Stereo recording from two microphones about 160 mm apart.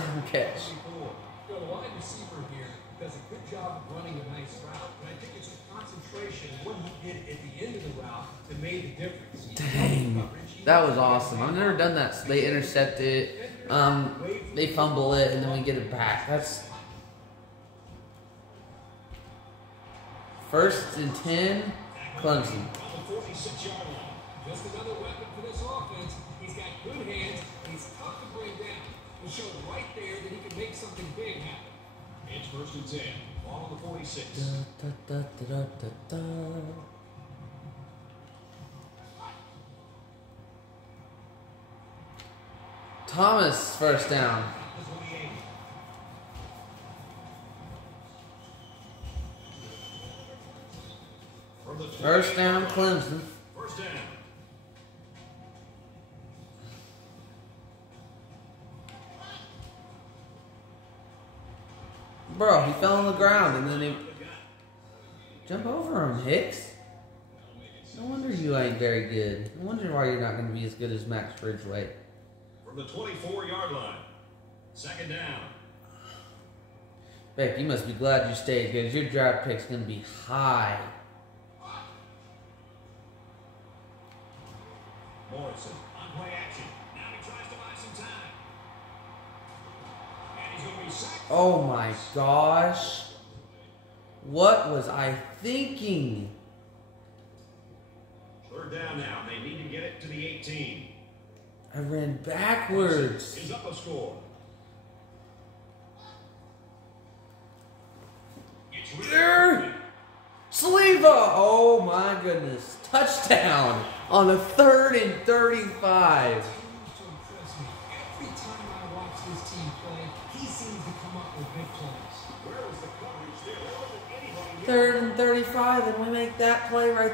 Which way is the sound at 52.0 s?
35° left (ahead or behind).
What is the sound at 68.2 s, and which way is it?
Speech, 35° left (ahead or behind).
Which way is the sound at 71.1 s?
30° left (ahead or behind).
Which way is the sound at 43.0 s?
30° left (ahead or behind).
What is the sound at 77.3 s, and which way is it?
Speech, 35° left (ahead or behind).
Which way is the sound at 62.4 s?
35° left (ahead or behind).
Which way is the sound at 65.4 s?
35° left (ahead or behind).